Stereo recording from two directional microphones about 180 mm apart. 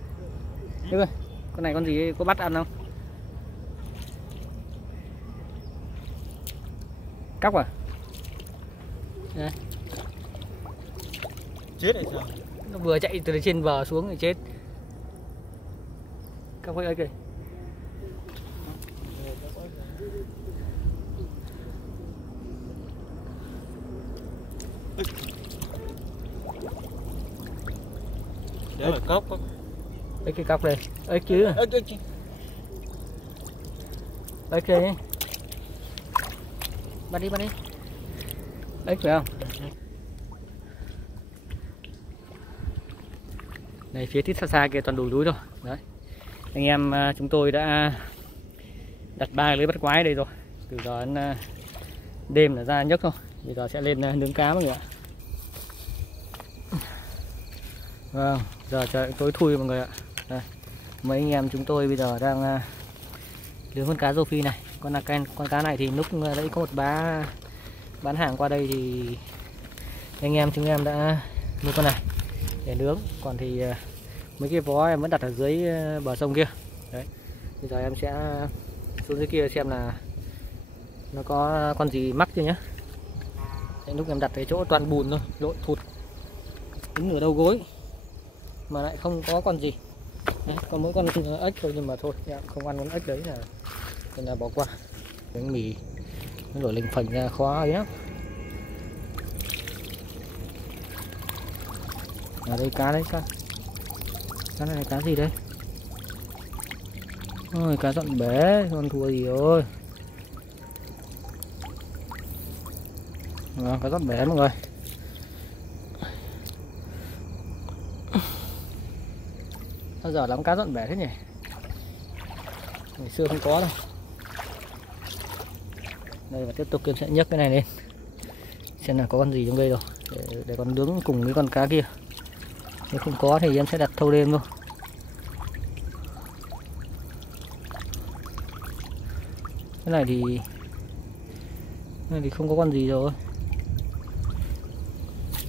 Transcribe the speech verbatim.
Ơi, con này con gì có bắt ăn không? Cóc à? Đây. Chết rồi sao? Nó vừa chạy từ trên bờ xuống thì chết. Cóc ơi kìa. Đấy là cóc. Đấy cái cóc đây. Ơi chứ. Ơi kìa. Bắt đi, bắt đi. Ếch phải không? Này phía tít xa xa kia toàn đồi núi thôi. Đấy. Anh em chúng tôi đã đặt ba lưới bắt quái đây rồi. Từ giờ đến đêm là ra nhấc thôi. Bây giờ sẽ lên nướng cá mọi người ạ. Vâng, giờ trời tối thui mọi người ạ. Đây. Mấy anh em chúng tôi bây giờ đang nướng con cá rô phi này. Con là con, con cá này thì lúc đấy có một bá bán hàng qua đây thì anh em chúng em đã nuôi con này để nướng. Còn thì mấy cái vó em vẫn đặt ở dưới bờ sông kia. Đấy. Bây giờ em sẽ xuống dưới kia xem là nó có con gì mắc chưa nhá. Đấy, lúc em đặt cái chỗ toàn bùn thôi, lội thụt đứng nửa đầu gối mà lại không có con gì. Đấy, có mỗi con ếch thôi, nhưng mà thôi em không ăn con ếch đấy là nên là bỏ qua. Bánh mì nó nổi lình phành ra khó ấy lắm. Ở đây cá đấy, cá cá này là cá gì đấy? Ôi cá dọn bé, con thua gì rồi. À, cá dọn bé mọi người. Bao giờ lắm cá dọn bé thế nhỉ? Ngày xưa không có đâu. Đây và tiếp tục em sẽ nhấc cái này lên xem là có con gì trong đây rồi để, để con nướng cùng với con cá kia. Nếu không có thì em sẽ đặt thâu đêm thôi. Cái này thì cái này thì không có con gì rồi.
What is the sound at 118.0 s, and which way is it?
Gasp, 40° left (ahead or behind).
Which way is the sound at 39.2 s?
10° left (ahead or behind).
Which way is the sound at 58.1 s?
15° left (ahead or behind).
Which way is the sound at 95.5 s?
Centre (ahead or behind).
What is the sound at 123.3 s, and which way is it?
Speech, 20° left (ahead or behind).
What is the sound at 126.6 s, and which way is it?
Speech, 25° left (ahead or behind).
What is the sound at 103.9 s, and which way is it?
Pour, 20° left (ahead or behind).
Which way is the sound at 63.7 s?
10° left (ahead or behind).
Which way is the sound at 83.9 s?
Centre (ahead or behind).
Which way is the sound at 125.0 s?
20° left (ahead or behind).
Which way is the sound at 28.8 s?
30° left (ahead or behind).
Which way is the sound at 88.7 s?
25° left (ahead or behind).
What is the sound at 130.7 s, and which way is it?
Speech, 15° left (ahead or behind).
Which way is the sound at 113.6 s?
5° left (ahead or behind).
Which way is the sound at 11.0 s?
35° left (ahead or behind).